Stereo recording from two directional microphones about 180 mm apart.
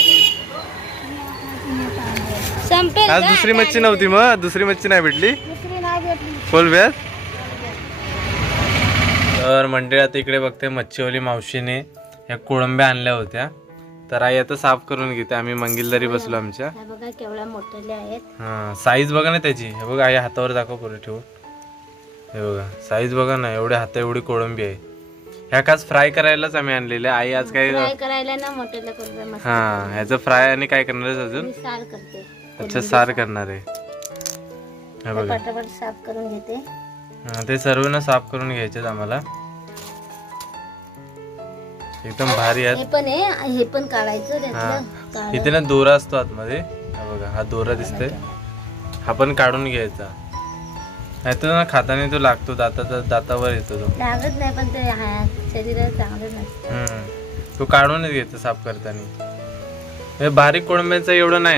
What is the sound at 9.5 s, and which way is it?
A man's voice, centre (ahead or behind).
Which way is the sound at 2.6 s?
40° left (ahead or behind).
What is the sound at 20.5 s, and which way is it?
A man's voice, centre (ahead or behind).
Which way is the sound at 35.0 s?
Centre (ahead or behind).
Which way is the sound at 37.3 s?
Centre (ahead or behind).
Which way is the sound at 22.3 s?
Centre (ahead or behind).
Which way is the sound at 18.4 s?
5° right (ahead or behind).